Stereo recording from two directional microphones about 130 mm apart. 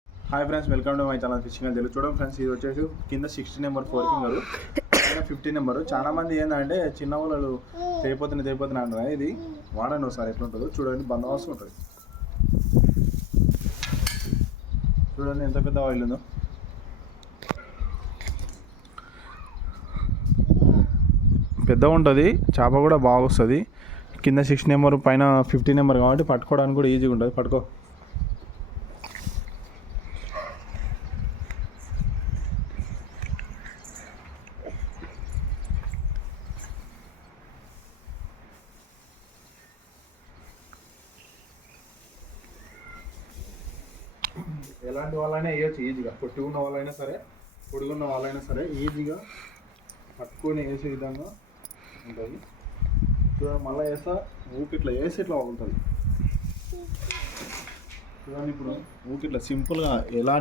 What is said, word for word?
Hi friends, welcome to my channel fishing అని తెలుగు. చూడండి friends, ఇది వచ్చేసి కింద సిక్స్టీ నెంబర్ ఫోర్ ఫింగర్, పైన ఫిఫ్టీ నెంబర్. చాలా మంది ఏంటంటే చిన్న వాళ్ళు తెగిపోతున్నాయి తెగిపోతున్నాయి అంటారు. ఇది వాడండి ఒకసారి ఎట్లా ఉంటుందో చూడండి. బందోబస్తు ఉంటుంది చూడండి, ఎంత పెద్ద ఆయిల్ ఉందో. పెద్దగా ఉంటుంది, చేప కూడా బాగా వస్తుంది. కింద సిక్స్ నెంబర్ పైన ఫిఫ్టీ నెంబర్ కాబట్టి పట్టుకోవడానికి కూడా ఈజీగా ఉంటుంది. పట్టుకో. ఎలాంటి వాళ్ళైనా వేయచ్చు ఈజీగా, పొట్టి ఉన్న వాళ్ళైనా సరే పొడుగున్న వాళ్ళైనా సరే ఈజీగా పట్టుకొని వేసే విధంగా ఉంటుంది. చూడండి, మళ్ళీ వేస్తా ఊకి ఇట్లా వేసి ఇట్లా ఉంటుంది. చూడండి, ఇప్పుడు ఊకి ఇట్లా సింపుల్గా ఎలా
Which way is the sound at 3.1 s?
30° left (ahead or behind).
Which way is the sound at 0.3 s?
20° left (ahead or behind).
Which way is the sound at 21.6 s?
5° right (ahead or behind).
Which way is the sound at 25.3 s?
30° left (ahead or behind).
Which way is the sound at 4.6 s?
15° right (ahead or behind).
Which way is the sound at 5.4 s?
25° left (ahead or behind).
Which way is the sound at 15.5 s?
20° left (ahead or behind).